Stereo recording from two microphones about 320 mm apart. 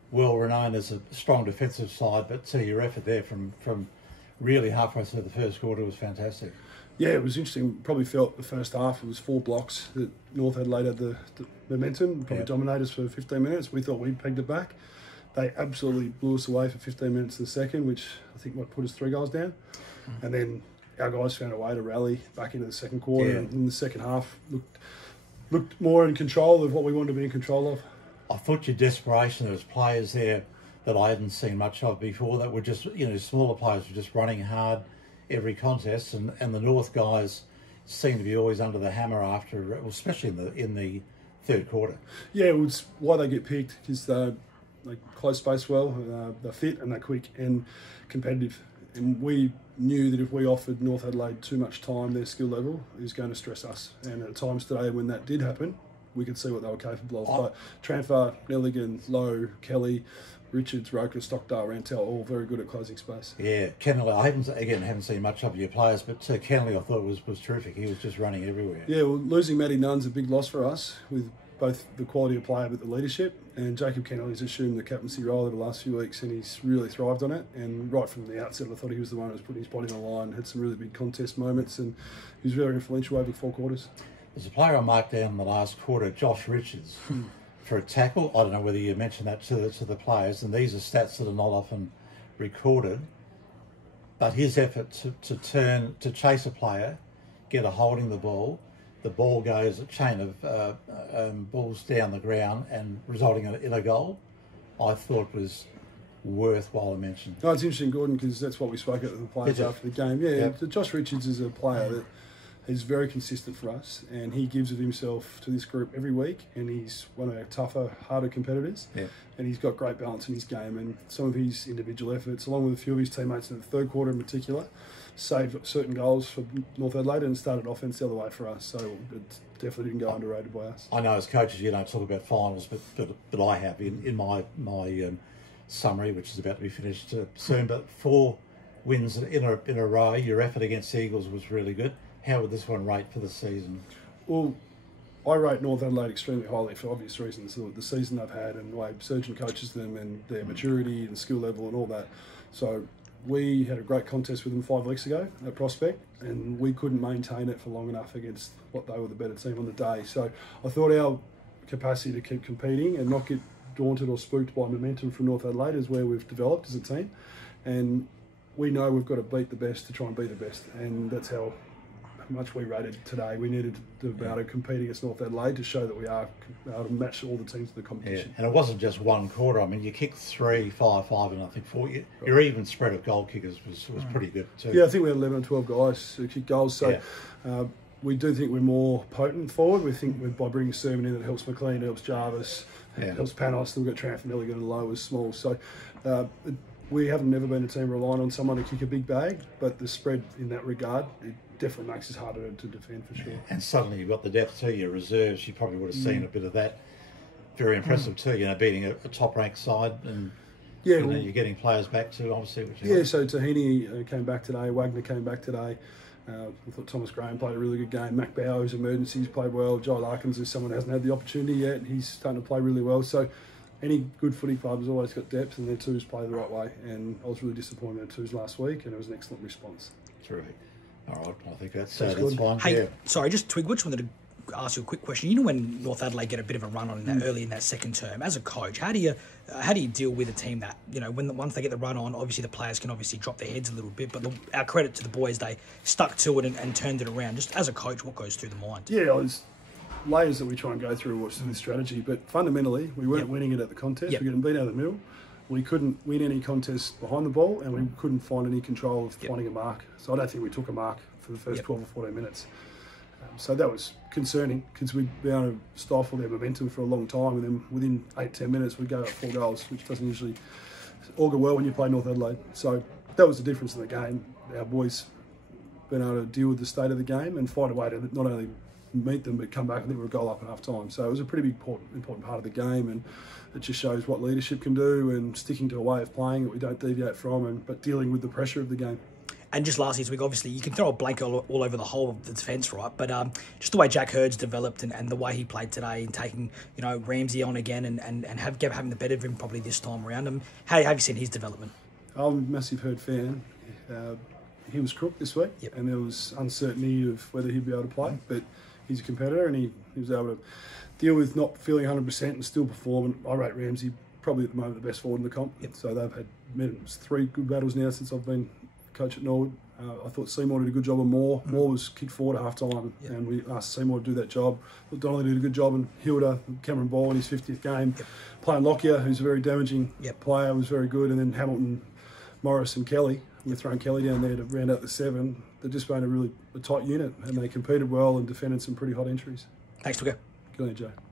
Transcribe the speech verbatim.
well renowned as a strong defensive side, but uh, your effort there from, from really halfway through the first quarter was fantastic. Yeah, it was interesting. Probably felt the first half it was four blocks that North Adelaide had the, the momentum, probably yep. dominated us for fifteen minutes. We thought we pegged it back. They absolutely blew us away for fifteen minutes in the second, which I think what put us three goals down. Mm-hmm. And then our guys found a way to rally back into the second quarter. Yeah. And in the second half, looked looked more in control of what we wanted to be in control of. I thought your desperation, there was players there that I hadn't seen much of before that were just, you know, smaller players were just running hard every contest, and, and the North guys seemed to be always under the hammer after, especially in the in the third quarter. Yeah, it was why they get picked, because they they close space well, uh, they're fit and they're quick and competitive. And we knew that if we offered North Adelaide too much time, their skill level is going to stress us. And at times today, when that did happen, we could see what they were capable of. Oh. But Tranfar, Nelligan, Lowe, Kelly, Richards, Roker, Stockdale, Rantel, all very good at closing space. Yeah, Kennelly, I haven't again haven't seen much of your players, but uh, Kennelly I thought was was terrific. He was just running everywhere. Yeah, well, losing Matty Nunn's a big loss for us, with both the quality of player but the leadership. And Jacob Kennelly's assumed the captaincy role over the last few weeks, and he's really thrived on it. And right from the outset, I thought he was the one who was putting his body on the line, had some really big contest moments, and he was very influential over four quarters. There's a player I marked down in the last quarter, Josh Richards. For a tackle. I don't know whether you mentioned that to the, to the players, and these are stats that are not often recorded, but his effort to, to turn, to chase a player, get a holding the ball, the ball goes a chain of uh, um, balls down the ground and resulting in a, in a goal, I thought was worthwhile to mention. No, it's interesting, Gordon, because that's what we spoke about with the players it's after a, the game. Yeah, yep. Josh Richards is a player that is very consistent for us, and he gives of himself to this group every week, and he's one of our tougher, harder competitors. Yeah. And he's got great balance in his game, and some of his individual efforts, along with a few of his teammates in the third quarter in particular, saved certain goals for North Adelaide and started offence the other way for us. So it definitely didn't go underrated by us. I know as coaches you don't talk about finals, but but, but I have in, in my, my um, summary, which is about to be finished uh, soon, but four wins in a, in a row. Your effort against the Eagles was really good. How would this one rate for the season? Well, I rate North Adelaide extremely highly for obvious reasons. The season they've had and the way Surgeon coaches them and their maturity and skill level and all that. So we had a great contest with them five weeks ago at Prospect, and we couldn't maintain it for long enough against what they were the better team on the day. So I thought our capacity to keep competing and not get daunted or spooked by momentum from North Adelaide is where we've developed as a team. And we know we've got to beat the best to try and be the best, and that's how how much we rated today. We needed to be able to compete against North Adelaide to show that we are able to match all the teams in the competition. Yeah. And it wasn't just one quarter. I mean, you kicked three, five, five, and I think four. Your right. even spread of goal kickers was, was pretty good too. Yeah, I think we had eleven or twelve guys who kicked goals. So. Yeah. Uh, We do think we're more potent forward. We think by bringing Sermon in, it helps McLean, it helps Jarvis, yeah. it helps Panos. We've got Tranfanelli going to low as small. So uh, we haven't never been a team relying on someone to kick a big bag, but the spread in that regard, it definitely makes us harder to defend for sure. And suddenly you've got the depth too, your reserves. You probably would have seen mm. a bit of that. Very impressive mm. too, you know, beating a, a top-ranked side and... Yeah, you know, well, you're getting players back too, obviously. Which yeah, so Tahini came back today, Wagner came back today. Uh, I thought Thomas Graham played a really good game. Mac Bowers, emergencies, played well. Jai Larkins is someone who hasn't had the opportunity yet. He's starting to play really well. So any good footy club has always got depth, and their twos play the right way. And I was really disappointed in their twos last week, and it was an excellent response. Terrific. All right, I think that's, uh, that's fine. Hey, yeah. sorry, just Twigwood, wanted to ask you a quick question. You know, when North Adelaide get a bit of a run on in that mm. early in that second term, as a coach, how do you uh, how do you deal with a team that, you know, when the, once they get the run on, obviously the players can obviously drop their heads a little bit, but the, our credit to the boys, they stuck to it and, and turned it around. Just as a coach, what goes through the mind? Yeah, there's layers that we try and go through what's mm. the strategy, but fundamentally we weren't yep. winning it at the contest. Yep. We were getting beat out of the middle. We couldn't win any contest behind the ball, and we couldn't find any control of yep. finding a mark. So I don't think we took a mark for the first yep. twelve or fourteen minutes. Um, so that was concerning because we'd been able to stifle their momentum for a long time, and then within eight, ten minutes we'd go up four goals, which doesn't usually augur well when you play North Adelaide. So that was the difference in the game. Our boys been able to deal with the state of the game and find a way to not only meet them but come back. I think we were a goal up at half time. So it was a pretty big important, important part of the game, and it just shows what leadership can do and sticking to a way of playing that we don't deviate from, and but dealing with the pressure of the game. And just last week, obviously, you can throw a blanket all, all over the whole of the defence, right? But um, just the way Jack Hurd's developed and, and the way he played today and taking, you know, Ramsey on again and, and, and have, having the better of him probably this time around. Um, how have you seen his development? I'm a massive Hurd fan. Uh, he was crook this week, yep. and there was uncertainty of whether he'd be able to play. But he's a competitor, and he, he was able to deal with not feeling one hundred percent and still perform. I rate Ramsey probably at the moment the best forward in the comp. Yep. So they've had three good battles now since I've been coach at Norwood. Uh, I thought Seymour did a good job on Moore. Mm. Moore was kicked forward at half time, yep. and we asked Seymour to do that job. Donnelly did a good job, and Hilda, Cameron Ball in his fiftieth game. Yep. Playing Lockyer, who's a very damaging yep. player, was very good. And then Hamilton, Morris and Kelly, we're throwing Kelly down there to round out the seven. They're just been a really a tight unit, and they competed well and defended some pretty hot entries. Thanks, Twigger. Good on you, Joe.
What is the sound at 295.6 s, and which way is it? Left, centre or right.
Speech, centre.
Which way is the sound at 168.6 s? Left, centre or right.
Centre.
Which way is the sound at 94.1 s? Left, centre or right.
Left.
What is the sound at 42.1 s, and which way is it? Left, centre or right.
Speech, centre.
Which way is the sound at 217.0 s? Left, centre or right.
Centre.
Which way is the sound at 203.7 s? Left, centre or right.
Left.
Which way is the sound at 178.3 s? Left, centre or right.
Left.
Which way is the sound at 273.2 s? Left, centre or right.
Centre.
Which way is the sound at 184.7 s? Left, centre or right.
Centre.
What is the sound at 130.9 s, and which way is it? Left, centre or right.
Speech, left.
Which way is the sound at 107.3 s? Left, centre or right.
Centre.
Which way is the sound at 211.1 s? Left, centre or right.
Left.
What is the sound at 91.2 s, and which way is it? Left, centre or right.
Speech, left.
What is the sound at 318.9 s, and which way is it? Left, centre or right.
A man's voice, centre.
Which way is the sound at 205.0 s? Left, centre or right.
Left.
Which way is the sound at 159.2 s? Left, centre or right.
Centre.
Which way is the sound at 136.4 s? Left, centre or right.
Left.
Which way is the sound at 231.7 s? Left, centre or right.
Left.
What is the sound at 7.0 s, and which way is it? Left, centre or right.
Speech, centre.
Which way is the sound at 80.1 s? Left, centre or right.
Centre.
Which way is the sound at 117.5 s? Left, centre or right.
Centre.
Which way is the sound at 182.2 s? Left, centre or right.
Left.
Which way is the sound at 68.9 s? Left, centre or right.
Centre.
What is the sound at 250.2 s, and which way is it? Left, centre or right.
Speech, centre.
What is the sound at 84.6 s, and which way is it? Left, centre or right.
Speech, left.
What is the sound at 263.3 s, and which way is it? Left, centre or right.
Speech, centre.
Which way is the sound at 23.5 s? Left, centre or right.
Centre.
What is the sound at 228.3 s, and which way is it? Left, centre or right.
Speech, centre.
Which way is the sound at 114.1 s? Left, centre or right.
Centre.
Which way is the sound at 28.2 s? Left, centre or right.
Left.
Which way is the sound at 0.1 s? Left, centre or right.
Left.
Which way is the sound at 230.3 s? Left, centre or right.
Left.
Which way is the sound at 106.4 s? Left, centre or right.
Left.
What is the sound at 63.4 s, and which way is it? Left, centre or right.
Speech, left.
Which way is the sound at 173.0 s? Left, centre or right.
Centre.